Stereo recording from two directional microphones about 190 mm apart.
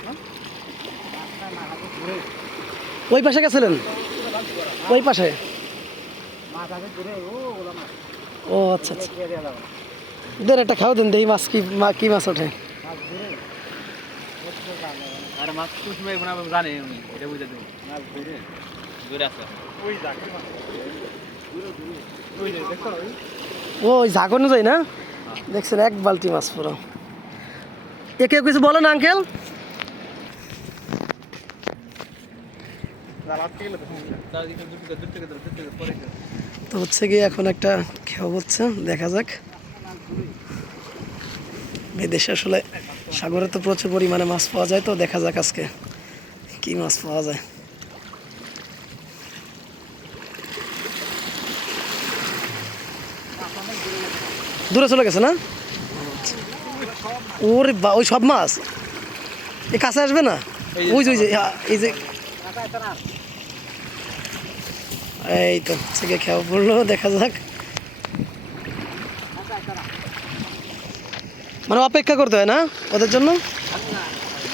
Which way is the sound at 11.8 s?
15° right (ahead or behind).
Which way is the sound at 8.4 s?
30° right (ahead or behind).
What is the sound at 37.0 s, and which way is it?
Speech, 5° left (ahead or behind).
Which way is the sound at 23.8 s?
35° right (ahead or behind).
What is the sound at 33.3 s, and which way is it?
Speech, 60° left (ahead or behind).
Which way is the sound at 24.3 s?
5° right (ahead or behind).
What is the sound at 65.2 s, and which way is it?
Speech, 5° left (ahead or behind).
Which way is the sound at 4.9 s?
25° right (ahead or behind).